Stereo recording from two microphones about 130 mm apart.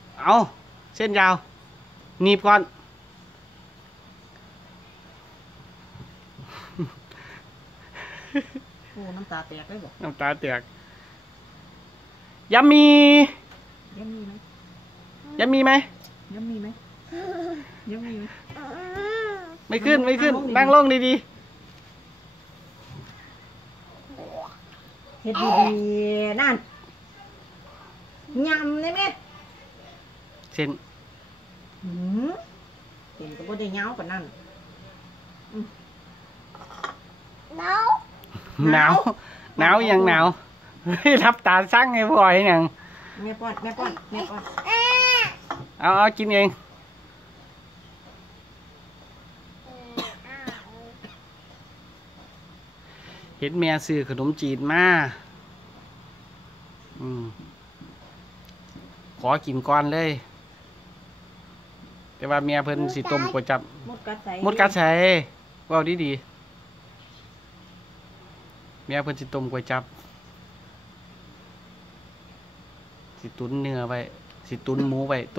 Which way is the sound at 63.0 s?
15° right (ahead or behind).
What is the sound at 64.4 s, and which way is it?
Speech, 5° right (ahead or behind).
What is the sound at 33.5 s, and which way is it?
Speech, 25° left (ahead or behind).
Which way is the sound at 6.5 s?
5° right (ahead or behind).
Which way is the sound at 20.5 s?
10° right (ahead or behind).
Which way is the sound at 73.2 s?
Centre (ahead or behind).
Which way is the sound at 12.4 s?
10° right (ahead or behind).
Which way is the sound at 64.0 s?
15° left (ahead or behind).